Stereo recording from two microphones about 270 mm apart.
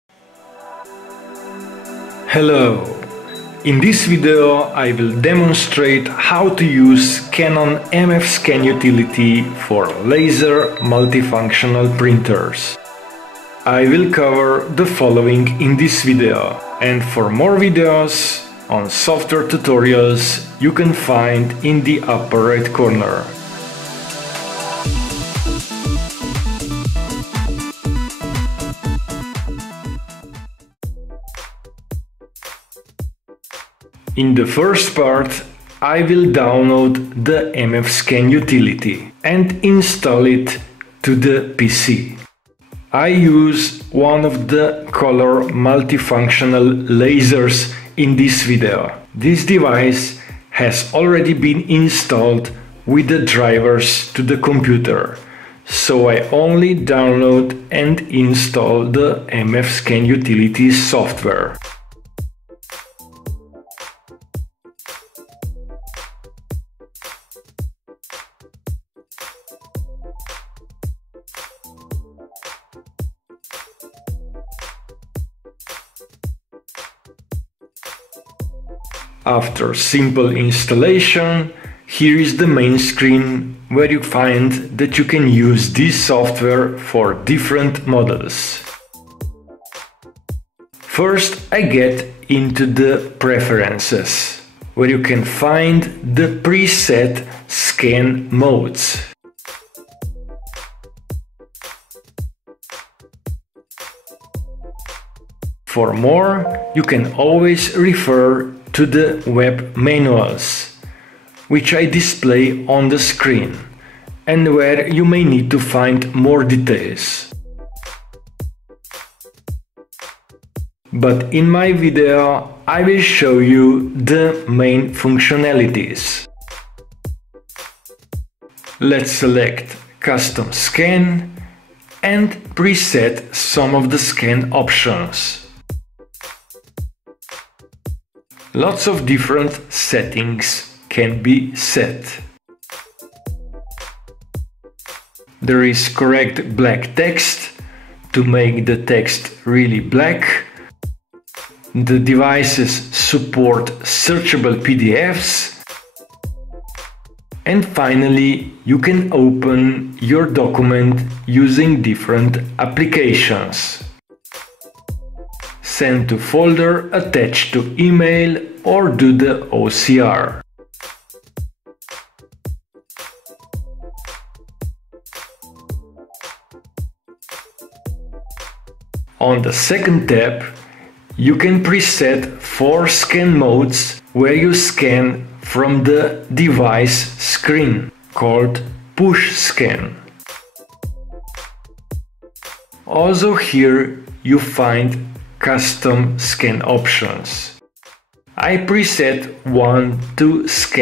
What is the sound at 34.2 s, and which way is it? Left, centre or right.
Speech, left.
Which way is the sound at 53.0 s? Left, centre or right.
Centre.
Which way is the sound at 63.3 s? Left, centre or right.
Centre.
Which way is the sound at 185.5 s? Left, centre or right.
Left.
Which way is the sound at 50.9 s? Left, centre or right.
Left.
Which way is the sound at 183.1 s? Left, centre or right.
Left.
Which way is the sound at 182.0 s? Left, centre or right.
Centre.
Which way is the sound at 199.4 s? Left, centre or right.
Left.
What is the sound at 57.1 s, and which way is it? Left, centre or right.
Speech, centre.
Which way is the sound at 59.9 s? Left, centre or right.
Left.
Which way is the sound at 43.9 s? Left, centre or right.
Left.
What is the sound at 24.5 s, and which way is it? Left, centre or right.
Music, centre.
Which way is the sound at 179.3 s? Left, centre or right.
Centre.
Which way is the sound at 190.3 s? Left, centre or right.
Centre.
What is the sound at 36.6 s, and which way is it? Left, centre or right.
Speech, left.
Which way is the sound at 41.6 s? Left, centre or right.
Centre.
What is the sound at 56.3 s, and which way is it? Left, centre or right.
Speech, left.